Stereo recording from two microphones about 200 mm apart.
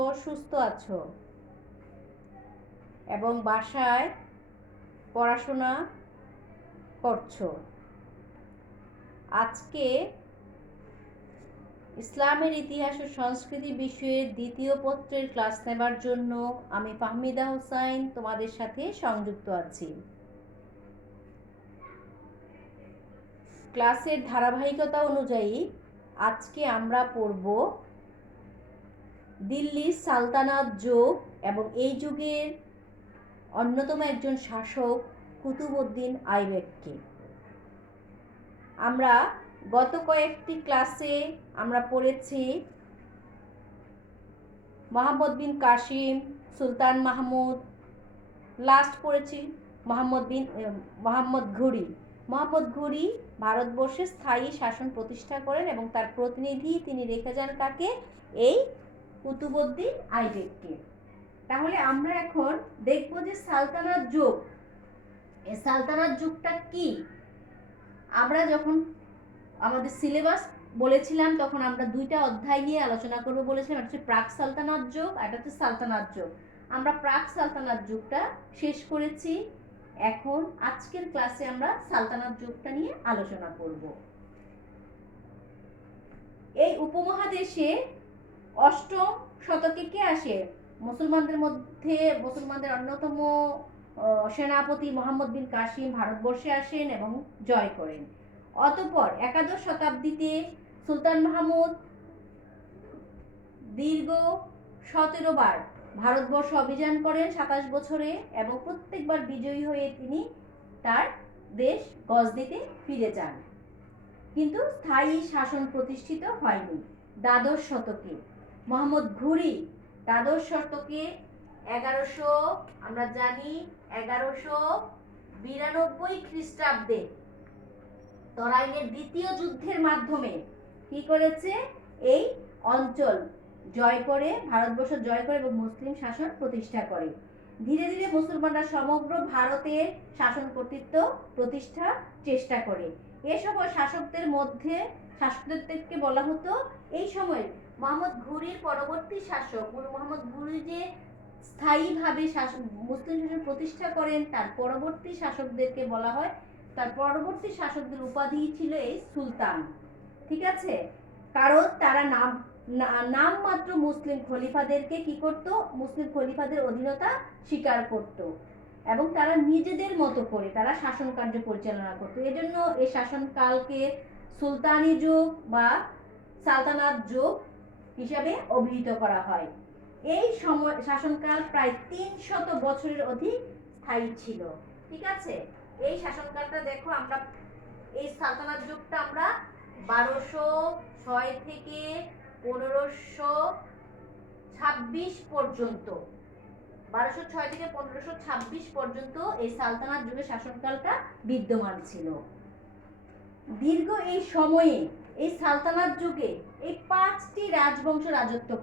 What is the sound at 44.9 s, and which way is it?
A woman's voice, 20° right (ahead or behind).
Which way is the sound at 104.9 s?
45° right (ahead or behind).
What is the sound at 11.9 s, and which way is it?
A woman's voice, 20° right (ahead or behind).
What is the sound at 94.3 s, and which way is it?
A woman's voice, 40° right (ahead or behind).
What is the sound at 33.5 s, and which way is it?
A woman's voice, 20° right (ahead or behind).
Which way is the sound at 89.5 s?
40° right (ahead or behind).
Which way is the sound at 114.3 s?
40° right (ahead or behind).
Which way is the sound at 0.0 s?
20° right (ahead or behind).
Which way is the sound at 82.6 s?
40° right (ahead or behind).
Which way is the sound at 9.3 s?
20° right (ahead or behind).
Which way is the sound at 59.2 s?
45° right (ahead or behind).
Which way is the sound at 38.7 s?
20° right (ahead or behind).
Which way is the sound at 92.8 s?
45° right (ahead or behind).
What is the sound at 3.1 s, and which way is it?
A woman's voice, 20° right (ahead or behind).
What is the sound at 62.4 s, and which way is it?
A woman's voice, 40° right (ahead or behind).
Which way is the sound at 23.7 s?
20° right (ahead or behind).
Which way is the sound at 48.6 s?
20° right (ahead or behind).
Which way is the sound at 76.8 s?
40° right (ahead or behind).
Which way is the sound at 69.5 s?
40° right (ahead or behind).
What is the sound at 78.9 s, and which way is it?
A woman's voice, 35° right (ahead or behind).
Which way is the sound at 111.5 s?
35° right (ahead or behind).